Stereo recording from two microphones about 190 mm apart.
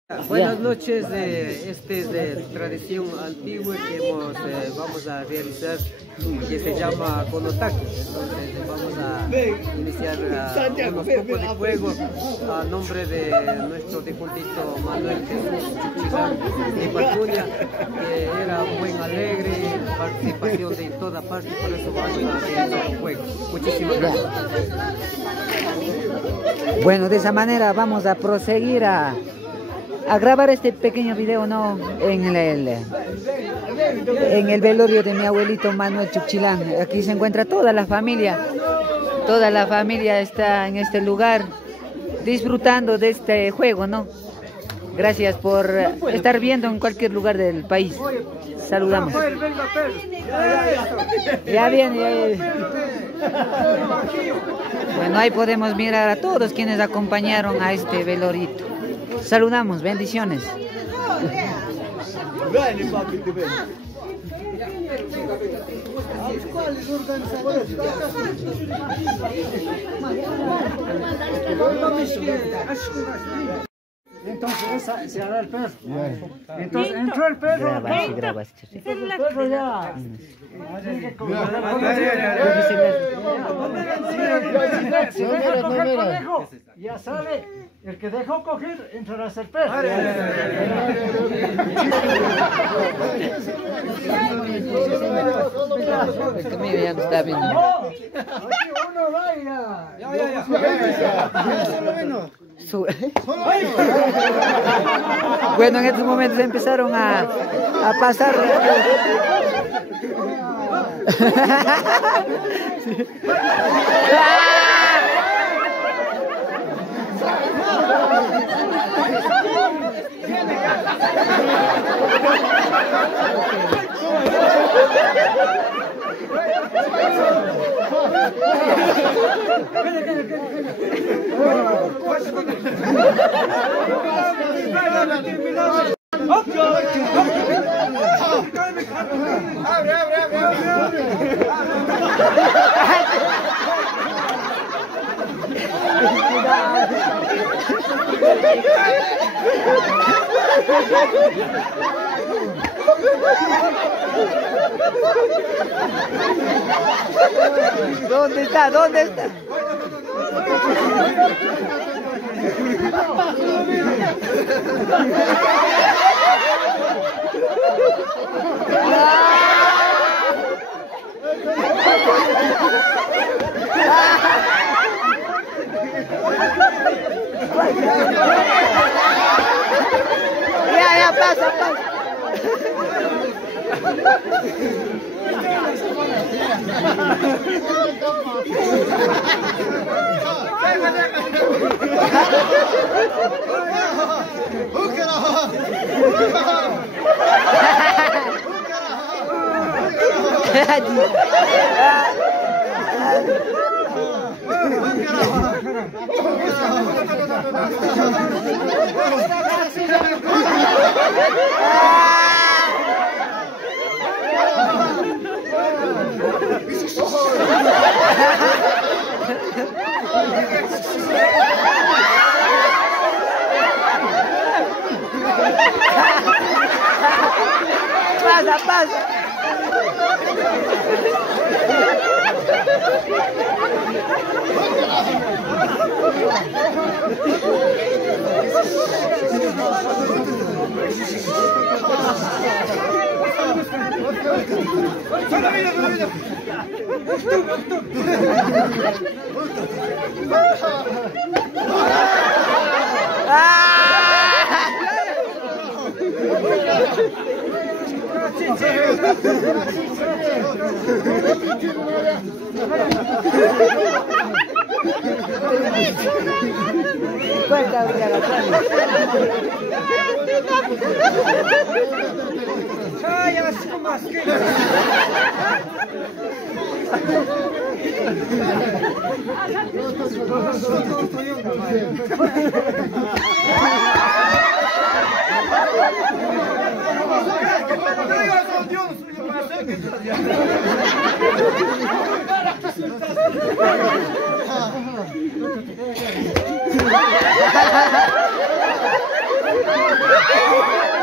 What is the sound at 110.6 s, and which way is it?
Speech, 20° right (ahead or behind).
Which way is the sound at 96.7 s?
Centre (ahead or behind).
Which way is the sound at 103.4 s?
5° right (ahead or behind).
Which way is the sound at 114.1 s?
5° right (ahead or behind).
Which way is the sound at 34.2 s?
10° right (ahead or behind).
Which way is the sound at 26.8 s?
15° right (ahead or behind).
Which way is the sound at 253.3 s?
10° right (ahead or behind).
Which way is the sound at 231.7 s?
5° left (ahead or behind).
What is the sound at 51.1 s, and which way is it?
Speech, 5° right (ahead or behind).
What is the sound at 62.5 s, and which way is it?
Speech, centre (ahead or behind).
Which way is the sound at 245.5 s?
65° right (ahead or behind).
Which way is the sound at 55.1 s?
Centre (ahead or behind).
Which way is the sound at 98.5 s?
5° left (ahead or behind).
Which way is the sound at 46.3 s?
5° right (ahead or behind).